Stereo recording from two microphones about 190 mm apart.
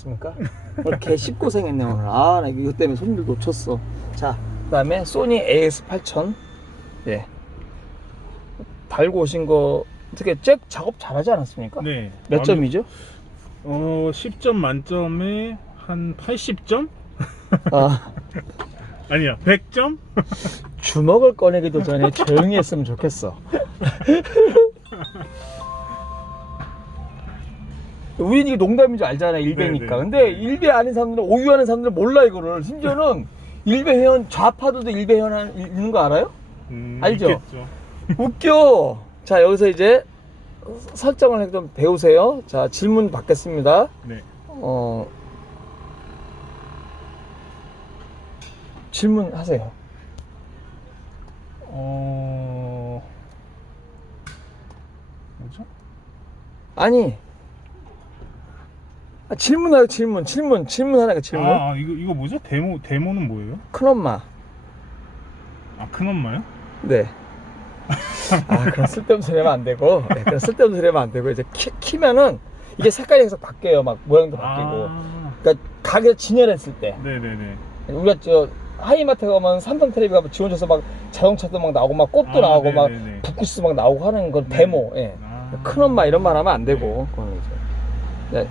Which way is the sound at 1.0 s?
10° right (ahead or behind).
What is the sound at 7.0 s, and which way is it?
Speech, 5° right (ahead or behind).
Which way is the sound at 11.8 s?
30° left (ahead or behind).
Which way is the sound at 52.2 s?
35° left (ahead or behind).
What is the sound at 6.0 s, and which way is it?
Speech, 15° left (ahead or behind).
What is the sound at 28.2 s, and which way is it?
Speech, 5° left (ahead or behind).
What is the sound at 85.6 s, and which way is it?
Speech, 10° left (ahead or behind).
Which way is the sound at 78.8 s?
40° left (ahead or behind).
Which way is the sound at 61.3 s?
40° left (ahead or behind).